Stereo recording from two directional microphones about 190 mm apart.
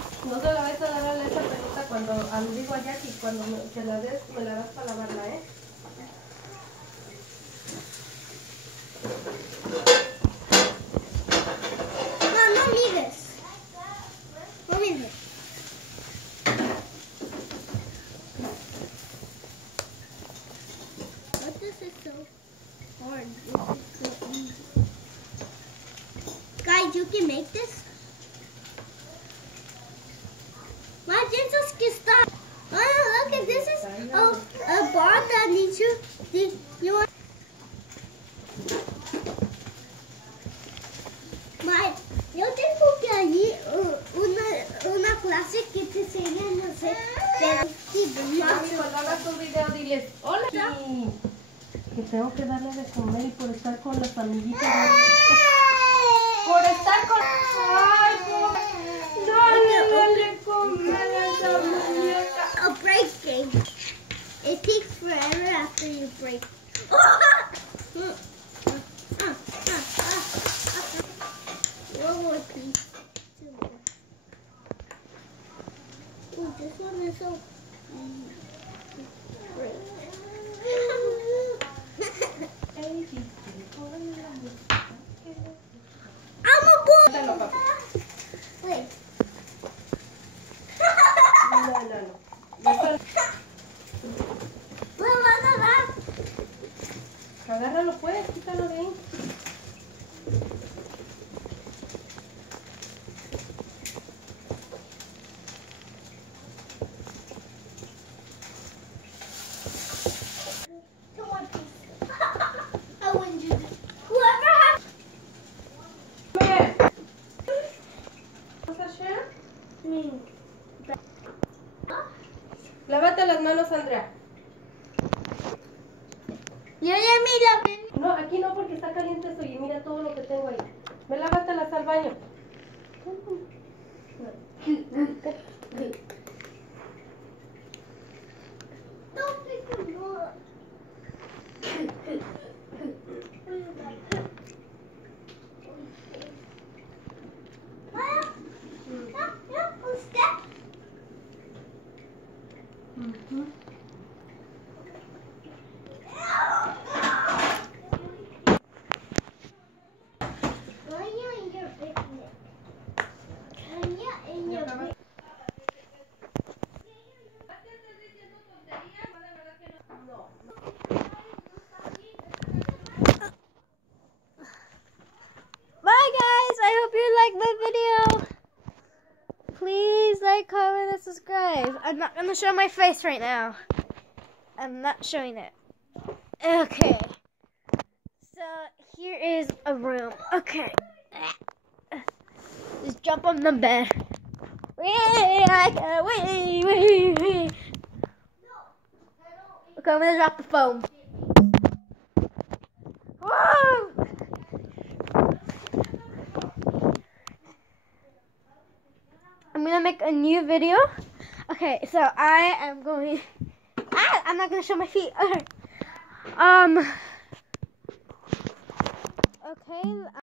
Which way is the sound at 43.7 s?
40° left (ahead or behind).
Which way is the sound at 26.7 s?
60° left (ahead or behind).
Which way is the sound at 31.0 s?
55° left (ahead or behind).